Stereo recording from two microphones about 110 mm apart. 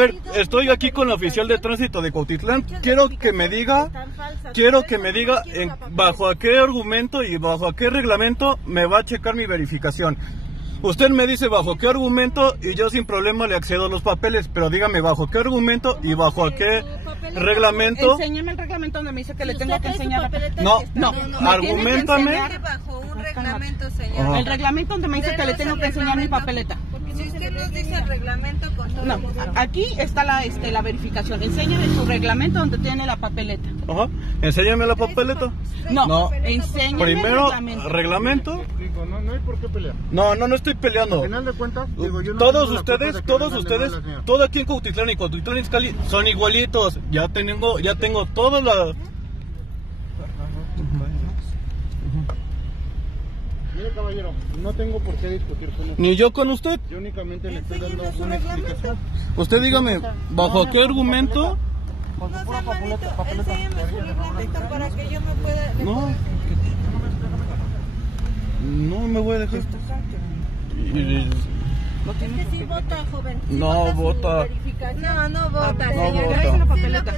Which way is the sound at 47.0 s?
50° right (ahead or behind).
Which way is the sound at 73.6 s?
20° right (ahead or behind).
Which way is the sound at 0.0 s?
5° right (ahead or behind).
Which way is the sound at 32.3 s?
30° right (ahead or behind).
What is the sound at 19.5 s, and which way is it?
Speech, 45° right (ahead or behind).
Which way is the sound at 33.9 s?
15° right (ahead or behind).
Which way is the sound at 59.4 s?
35° right (ahead or behind).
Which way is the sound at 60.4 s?
65° right (ahead or behind).